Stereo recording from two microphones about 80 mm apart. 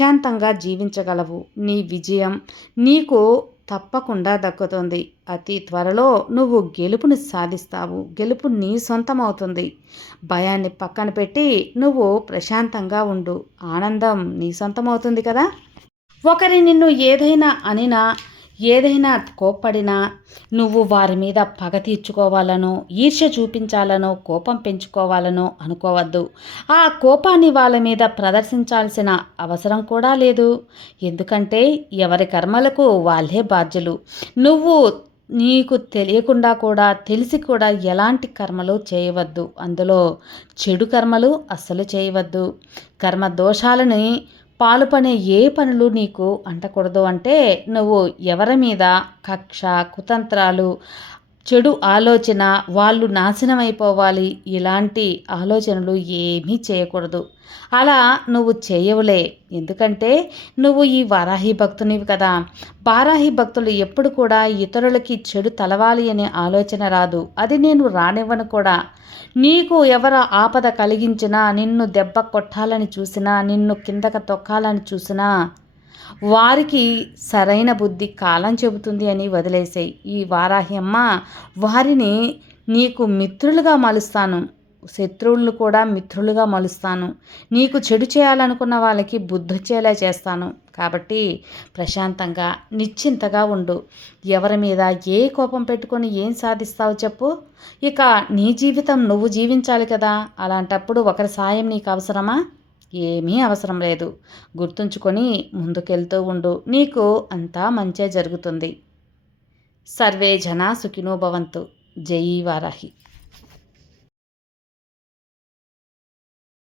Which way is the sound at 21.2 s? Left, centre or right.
Left.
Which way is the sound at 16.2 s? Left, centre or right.
Left.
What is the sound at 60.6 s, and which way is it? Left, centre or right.
A woman's voice, left.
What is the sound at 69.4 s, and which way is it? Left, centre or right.
A woman's voice, left.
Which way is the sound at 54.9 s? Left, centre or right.
Left.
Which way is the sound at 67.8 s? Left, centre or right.
Left.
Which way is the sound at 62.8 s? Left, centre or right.
Left.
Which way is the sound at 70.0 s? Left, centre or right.
Left.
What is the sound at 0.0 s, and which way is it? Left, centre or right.
A woman's voice, left.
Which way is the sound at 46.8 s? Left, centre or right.
Left.